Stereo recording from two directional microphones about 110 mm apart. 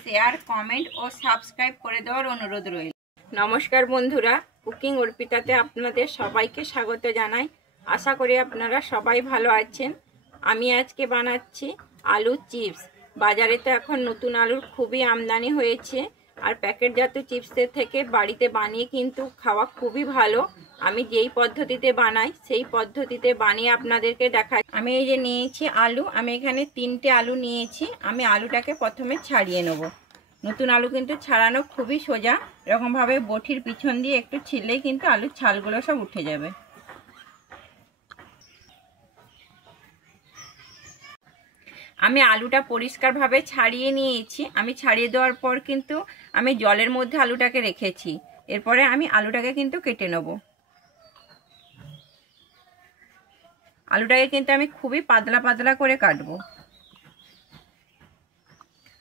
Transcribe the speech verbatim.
Share, comment ও subscribe করে দেওয়ার অনুরোধ রইল। নমস্কার বন্ধুরা, কুকিং অর্পিতাতে আপনাদের সবাইকে স্বাগত জানাই। আশা করি আপনারা সবাই ভালো আছেন। আমি আজকে বানাচ্ছি আলু চিপস। বাজারে তো এখন নতুন আলুর খুবই আমদানি হয়েছে, আর প্যাকেটজাত চিপসের থেকে বাড়িতে বানিয়ে কিন্তু খাওয়া খুবই ভালো। আমি যেই পদ্ধতিতে বানাই সেই পদ্ধতিতে বানিয়ে আপনাদেরকে দেখাই। আমি এই যে নিয়েছি আলু, আমি এখানে তিনটে আলু নিয়েছি। আমি আলুটাকে প্রথমে ছাড়িয়ে নেব। নতুন আলু কিন্তু ছাড়ানো খুবই সোজা, এরকমভাবে বটির পিছন দিয়ে একটু ছিললেই কিন্তু আলুর ছালগুলো সব উঠে যাবে। আমি আলুটা পরিষ্কারভাবে ছাড়িয়ে নিয়েছি। আমি ছাড়িয়ে দেওয়ার পর কিন্তু আমি জলের মধ্যে আলুটাকে রেখেছি। এরপরে আমি আলুটাকে কিন্তু কেটে নেব। আলুটাকে কিন্তু আমি খুবই পাতলা পাতলা করে কাটবো।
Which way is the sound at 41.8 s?
60° left (ahead or behind).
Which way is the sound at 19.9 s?
45° left (ahead or behind).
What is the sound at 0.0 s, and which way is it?
Speech, 50° left (ahead or behind).